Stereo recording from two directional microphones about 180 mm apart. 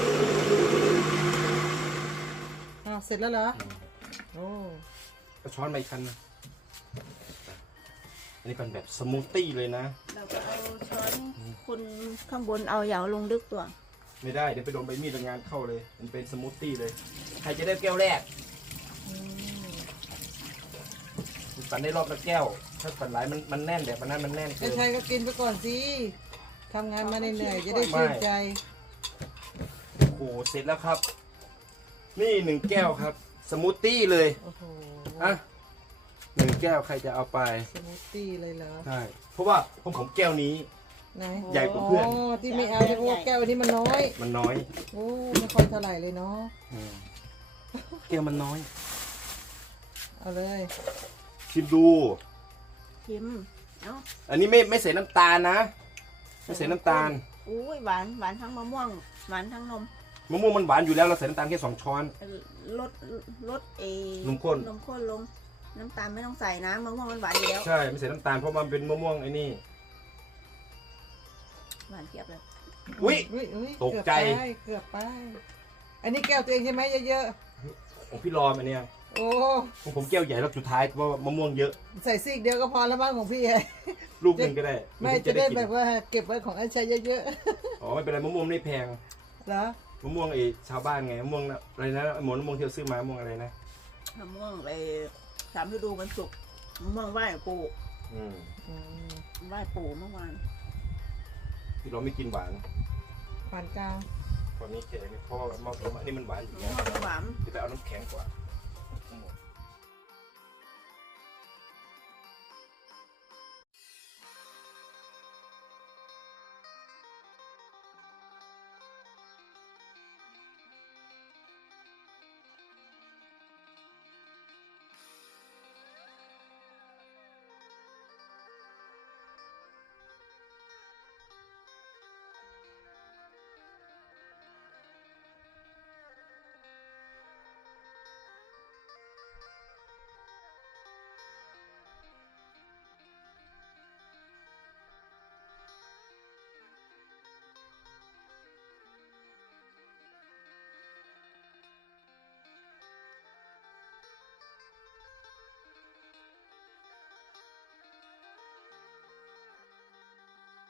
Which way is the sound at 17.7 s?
15° right (ahead or behind).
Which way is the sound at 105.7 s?
5° right (ahead or behind).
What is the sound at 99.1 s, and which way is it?
Speech, 20° left (ahead or behind).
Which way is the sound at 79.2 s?
35° right (ahead or behind).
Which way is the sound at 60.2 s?
10° right (ahead or behind).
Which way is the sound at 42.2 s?
30° right (ahead or behind).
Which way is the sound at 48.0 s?
10° right (ahead or behind).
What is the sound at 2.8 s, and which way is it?
Music, 30° right (ahead or behind).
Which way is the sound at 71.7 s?
15° left (ahead or behind).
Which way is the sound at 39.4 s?
15° right (ahead or behind).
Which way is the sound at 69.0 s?
10° right (ahead or behind).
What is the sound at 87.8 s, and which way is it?
Speech, 10° right (ahead or behind).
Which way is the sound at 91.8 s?
10° right (ahead or behind).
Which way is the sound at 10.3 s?
55° left (ahead or behind).